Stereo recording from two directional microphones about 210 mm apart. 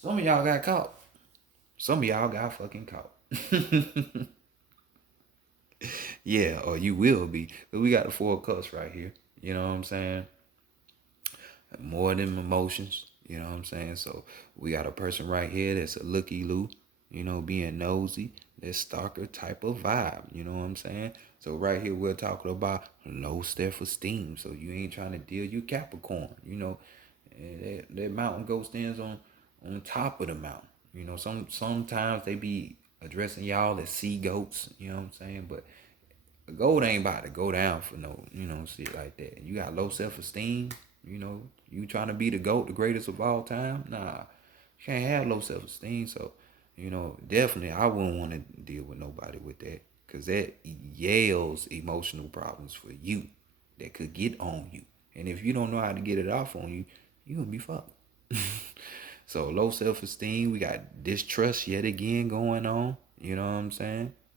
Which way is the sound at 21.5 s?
40° right (ahead or behind).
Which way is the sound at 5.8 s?
40° right (ahead or behind).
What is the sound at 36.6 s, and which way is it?
Speech, 40° right (ahead or behind).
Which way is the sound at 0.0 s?
40° right (ahead or behind).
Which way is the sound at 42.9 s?
40° right (ahead or behind).